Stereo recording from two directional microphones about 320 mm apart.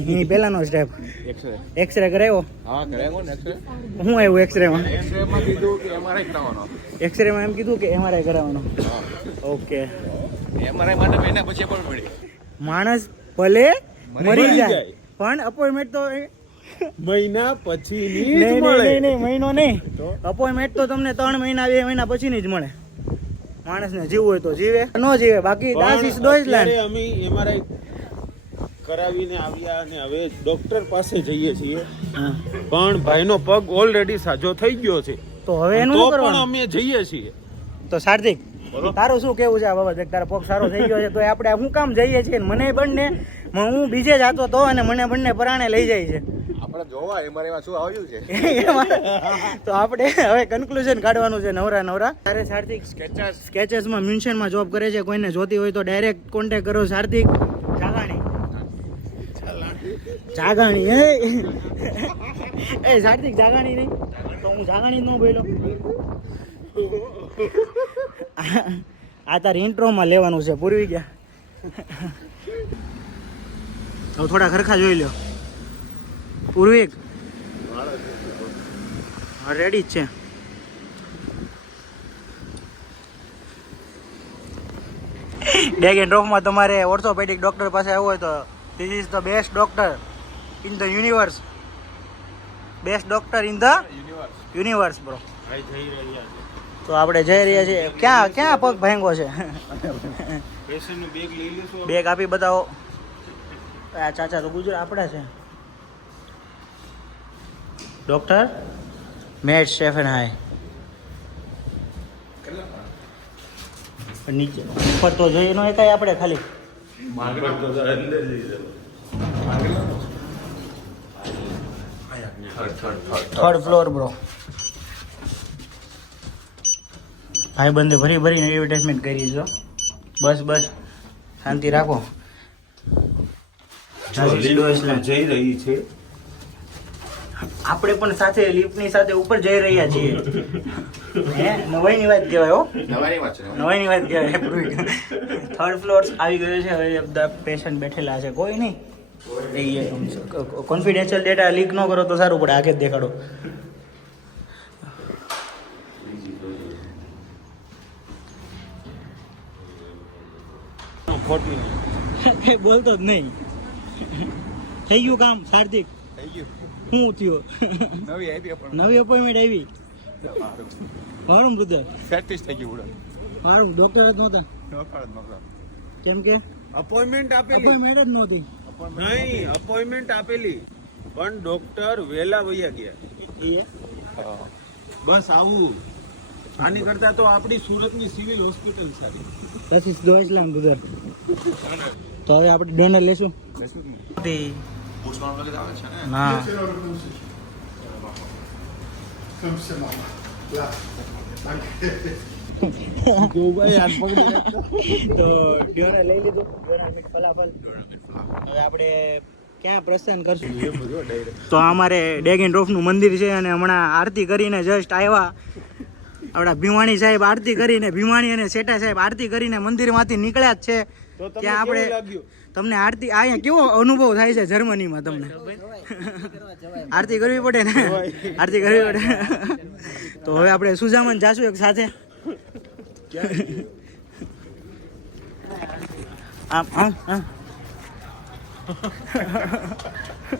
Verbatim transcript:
એ પહેલાનો step x ray કરાવ્યો. હા કરાવ્યો ને એક્સરે. શું આવ્યું એક્સરેમાં? એક્સરેમાં કીધું કે એમઆરઆઈ કરાવવાનો. એક્સરેમાં એમ કીધું કે એમઆરઆઈ કરાવવાનો. ઓકે. એમઆરઆઈ માટે મહિના પછી પણ પડી. માણસ ભલે મરી જાય પણ અપોઇન્ટમેન્ટ તો મહિના પછી નહીં મળે. નહીં નહીં મહિનો નહીં, અપોઇન્ટમેન્ટ તો તમને ત્રણ મહિના બે મહિના પછી ની જ મળે. માણસને જીવવું હોય તો જીવે, ન જીવે બાકી દાસીસ ડોઇચલેન્ડ. અમે એમઆરઆઈ કરાવીને આવ્યા અને હવે ડોક્ટર પાસે જઈએ છીએ પણ ભાઈનો પગ ઓલરેડી સાજો થઈ ગયો છે તો હવે એનું શું કરવાનું? અમે જઈએ છીએ. તો સાર્થિક તારું શું કેવું છે આ બાબત? તારો પગ સારો થઈ ગયો છે તો આપણે શું કામ જઈએ છીએ? મને બંને હું બીજે જતો તો અને મને બંને પરાણે લઈ જાય છે. આપણે જોવા એમાં શું આવ્યું છે તો આપણે હવે કન્ક્લુઝન કાઢવાનું છે નવરા નવરા. તારે સાર્થિક સ્કેચર્સ સ્કેચર્સમાં મ્યુનિશનમાં જોબ કરે છે. કોઈને જોતી હોય તો ડાયરેક્ટ કોન્ટેક્ટ કરો. સાર્થિક જાગાણી જાગાણી હે એ સાર્થિક જાગાણી નહીં તો હું જાગાણી ન બોલ્યો. આ તારી ઇન્ટ્રોમાં લેવાનું છે. પૂરવી ગયા હવે થોડા ખરખા જોઈ લો. પૂર્વિક રેડી જ છે. ડેગ એન્ડ ડ્રોપમાં તમારે ઓર્થોપેડિક ડોક્ટર પાસે આવવું હોય તો this is the best doctor in the universe. Best doctor in the universe bro. તો આપણે જઈ રહ્યા છીએ. ક્યાં ક્યાં પગ ભાંગો છે? બેગ આપી બતાવો. આ ચાચા તો ગુજરાત આપણા છે. ડોક્ટર મેટ સ્ટેફન હાય નીચે ઉપર તો જોઈ નો એકાય આપણે ખાલી થર્ડ ફ્લોર બ્રો. ભાઈ બંધે ભરી ભરીને એડવર્ટાઇઝમેન્ટ કરી છો. બસ બસ શાંતિ રાખો. જઈ રહી છે આપણે પણ સાથે લિફ્ટની સાથે ઉપર જઈ રહ્યા છીએ. હે નવાઈની વાત કહેવાય. હો નવાઈની વાત છે. નવાઈની વાત કહેવાય. થર્ડ ફ્લોર આવી ગયો છે. હવે બધા પેશન્ટ બેઠેલા છે. કોઈ નહીં. કોન્ફિડેન્શિયલ ડેટા લીક ન કરો તો સારું પડે. આગે જ દેખાડો. બોલતો જ નહીં. થઈ ગયું કામ સાર્થિક? થઈ ગયું. શું થયું? નવી આવી નવી અપોઇન્ટમેન્ટ આવી. મારું બ્રધર સેટિસ થઈ ગયું. મારું ડોક્ટર જ નહોતા. ડોક્ટર જ નહોતા કેમ કે અપોઇન્ટમેન્ટ આપેલી. અપોઇન્ટમેન્ટ જ નહોતી. નહીં અપોઇન્ટમેન્ટ આપેલી પણ ડોક્ટર વહેલા વયા ગયા. બસ આવું. આની કરતા તો આપણી સુરતની સિવિલ હોસ્પિટલ સારી. બસ ડોઇચલેન્ડ બ્રધર. તો હવે આપણે ડોનર લેશું. ના તો ડોનર લઈ લીધું. ફલાફલ. હવે આપણે ક્યાં પ્રસ્થાન કરશું? તો અમારે ડેગ એન્ડ ડ્રોપનું મંદિર છે અને હમણાં આરતી કરીને જસ્ટ આવ્યા. આપણા ભીમાણી સાહેબ આરતી કરીને ભીમાણી અને શેઠા સાહેબ આરતી કરીને મંદિરમાંથી નીકળ્યા જ છે. ત્યાં આપણે તમને આરતી અહીંયા કેવો અનુભવ થાય છે જર્મનીમાં? તમને આરતી કરવી પડે ને? આરતી કરવી પડે. તો હવે આપણે સુજામન જાશું એક સાથે. આમ આમ આમ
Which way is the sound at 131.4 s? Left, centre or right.
Centre.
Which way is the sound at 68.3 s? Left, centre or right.
Right.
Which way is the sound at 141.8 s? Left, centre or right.
Centre.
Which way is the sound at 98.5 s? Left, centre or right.
Centre.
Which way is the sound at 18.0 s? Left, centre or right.
Centre.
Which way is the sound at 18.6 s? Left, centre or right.
Centre.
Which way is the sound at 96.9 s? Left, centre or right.
Centre.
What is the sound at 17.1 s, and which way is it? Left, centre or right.
Speech, centre.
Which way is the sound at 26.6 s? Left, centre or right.
Left.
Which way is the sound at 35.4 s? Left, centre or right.
Centre.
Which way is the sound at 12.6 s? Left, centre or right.
Centre.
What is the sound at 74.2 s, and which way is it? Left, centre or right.
Speech, left.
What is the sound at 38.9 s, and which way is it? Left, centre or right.
Speech, centre.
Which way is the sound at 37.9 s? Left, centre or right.
Centre.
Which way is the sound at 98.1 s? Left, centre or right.
Centre.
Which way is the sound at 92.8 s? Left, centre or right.
Centre.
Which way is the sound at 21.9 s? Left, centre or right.
Centre.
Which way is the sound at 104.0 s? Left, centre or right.
Centre.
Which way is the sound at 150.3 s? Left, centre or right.
Centre.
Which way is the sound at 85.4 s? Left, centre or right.
Centre.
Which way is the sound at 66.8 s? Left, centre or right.
Centre.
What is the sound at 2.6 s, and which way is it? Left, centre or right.
Speech, centre.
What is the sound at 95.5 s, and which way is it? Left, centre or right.
Speech, left.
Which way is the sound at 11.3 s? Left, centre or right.
Centre.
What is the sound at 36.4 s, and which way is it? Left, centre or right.
Speech, centre.